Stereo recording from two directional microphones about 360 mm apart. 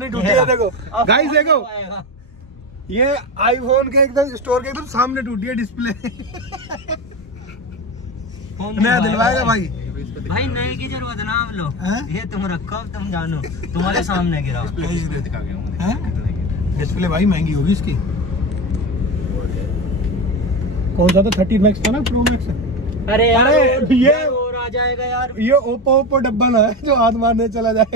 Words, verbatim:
टूटी है देखो गाइस, देखो ये आईफोन के एकदम स्टोर के एकदम सामने टूटी है डिस्प्ले। नया दिलवाएगा भाई। भाई नए की जरूरत ना हम लो, ये तुम रखो, तुम जानो, तुम्हारे सामने गिरा डिस्प्ले। भाई महंगी होगी इसकी। कौन सा था? थर्टीन मैक्स था ना, प्रो मैक्स? अरे यार ये और आ जाएगा यार, ये ओप्पो ओप्पो डब्बा ना है जो हाथ मारने चला जाए।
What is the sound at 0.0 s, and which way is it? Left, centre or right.
Speech, centre.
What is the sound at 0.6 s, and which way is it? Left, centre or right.
Speech, right.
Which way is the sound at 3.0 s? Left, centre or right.
Centre.